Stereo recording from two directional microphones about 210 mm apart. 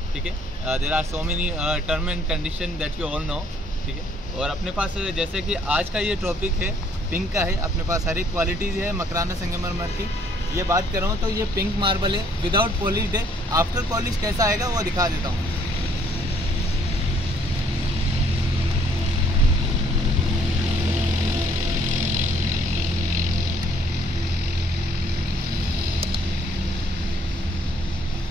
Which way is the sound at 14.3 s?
15° right (ahead or behind).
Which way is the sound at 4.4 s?
Centre (ahead or behind).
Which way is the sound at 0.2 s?
5° right (ahead or behind).